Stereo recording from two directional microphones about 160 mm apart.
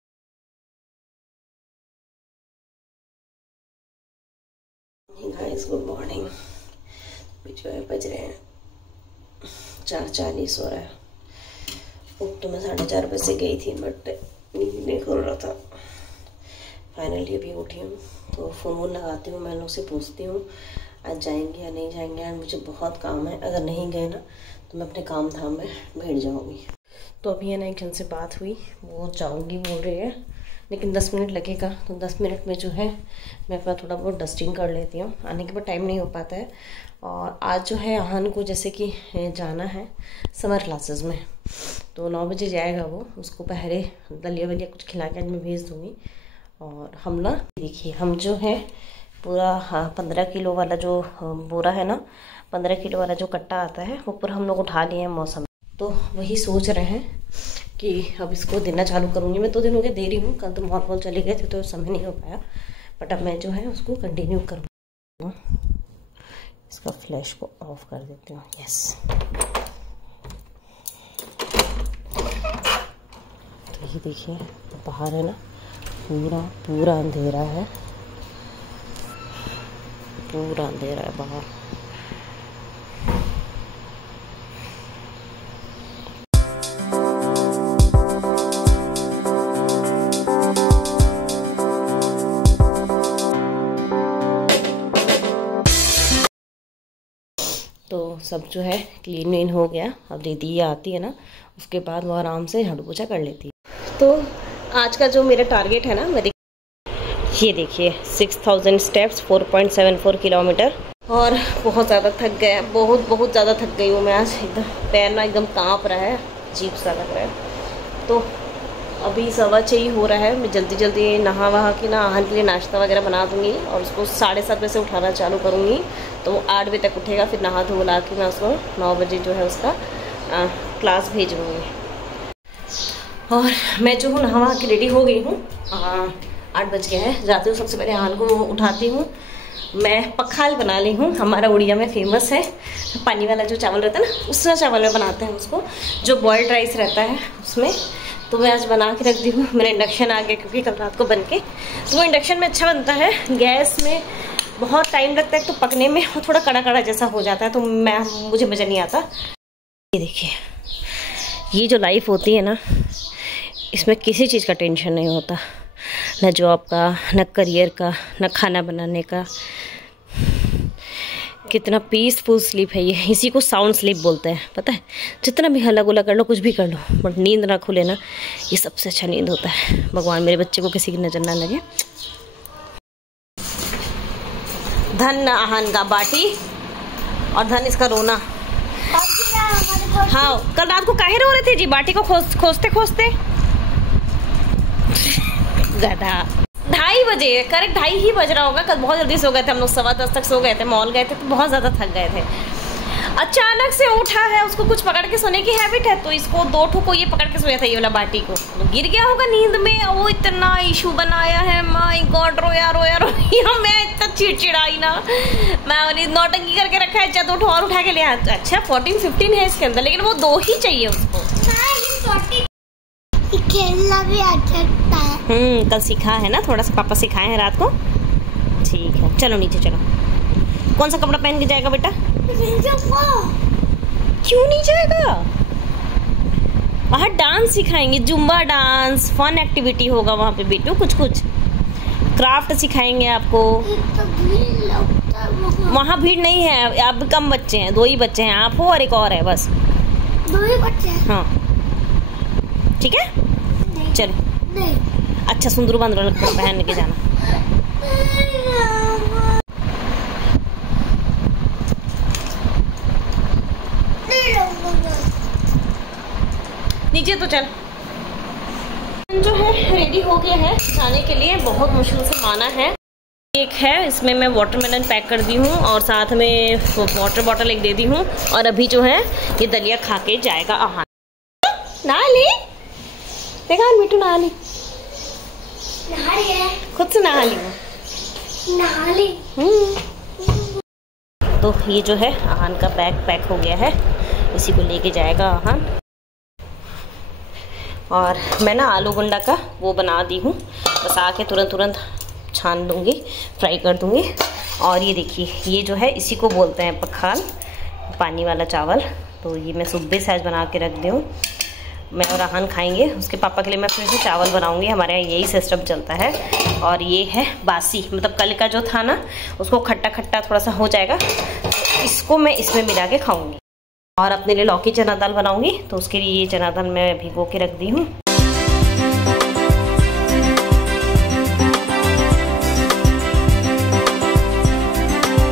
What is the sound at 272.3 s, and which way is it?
Speech, centre (ahead or behind).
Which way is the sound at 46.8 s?
Centre (ahead or behind).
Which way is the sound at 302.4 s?
15° right (ahead or behind).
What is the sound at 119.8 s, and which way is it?
Speech, 5° left (ahead or behind).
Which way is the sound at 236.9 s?
25° right (ahead or behind).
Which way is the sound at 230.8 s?
15° right (ahead or behind).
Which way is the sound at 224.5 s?
5° right (ahead or behind).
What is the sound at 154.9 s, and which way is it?
Speech, centre (ahead or behind).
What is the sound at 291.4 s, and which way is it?
Speech, 5° right (ahead or behind).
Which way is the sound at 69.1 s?
5° left (ahead or behind).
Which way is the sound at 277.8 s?
30° right (ahead or behind).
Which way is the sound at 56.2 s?
Centre (ahead or behind).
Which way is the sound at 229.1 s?
15° right (ahead or behind).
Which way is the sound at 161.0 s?
15° right (ahead or behind).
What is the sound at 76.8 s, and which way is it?
Speech, 25° left (ahead or behind).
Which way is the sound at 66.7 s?
20° left (ahead or behind).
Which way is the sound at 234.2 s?
35° right (ahead or behind).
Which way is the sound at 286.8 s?
5° right (ahead or behind).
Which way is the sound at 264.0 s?
45° right (ahead or behind).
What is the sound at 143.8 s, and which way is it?
A woman's voice, 5° right (ahead or behind).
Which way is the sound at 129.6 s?
5° left (ahead or behind).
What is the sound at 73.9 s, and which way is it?
Speech, 25° left (ahead or behind).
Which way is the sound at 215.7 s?
5° left (ahead or behind).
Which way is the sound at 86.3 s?
Centre (ahead or behind).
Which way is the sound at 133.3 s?
5° right (ahead or behind).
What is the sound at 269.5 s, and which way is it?
A woman's voice, 30° left (ahead or behind).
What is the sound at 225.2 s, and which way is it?
A woman's voice, 20° right (ahead or behind).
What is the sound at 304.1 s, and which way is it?
Dishes, centre (ahead or behind).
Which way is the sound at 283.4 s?
5° left (ahead or behind).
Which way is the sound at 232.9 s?
15° right (ahead or behind).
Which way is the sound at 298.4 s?
20° right (ahead or behind).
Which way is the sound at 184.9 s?
10° right (ahead or behind).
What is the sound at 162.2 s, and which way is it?
Speech, 10° right (ahead or behind).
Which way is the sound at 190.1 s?
15° right (ahead or behind).